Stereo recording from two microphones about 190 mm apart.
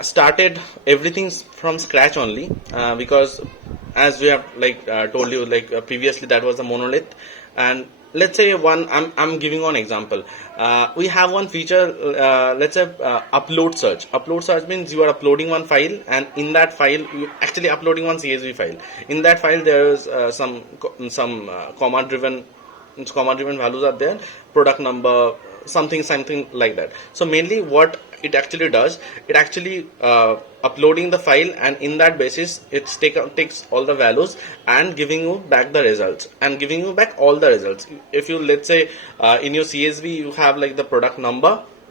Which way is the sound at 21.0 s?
35° left (ahead or behind).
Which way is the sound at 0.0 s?
30° left (ahead or behind).